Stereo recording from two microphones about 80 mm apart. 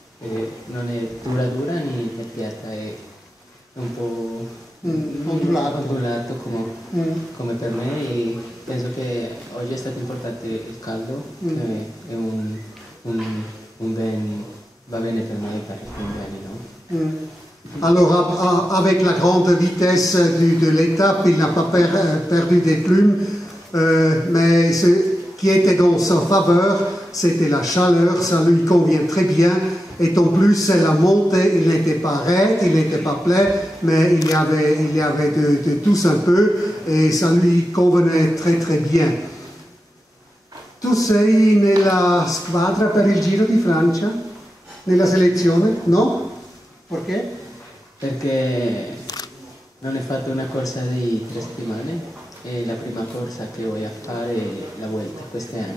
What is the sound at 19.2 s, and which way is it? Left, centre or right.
Speech, left.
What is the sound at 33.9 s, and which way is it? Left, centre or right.
Speech, left.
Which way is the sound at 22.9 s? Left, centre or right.
Left.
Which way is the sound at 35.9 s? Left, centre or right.
Left.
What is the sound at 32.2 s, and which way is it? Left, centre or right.
Speech, left.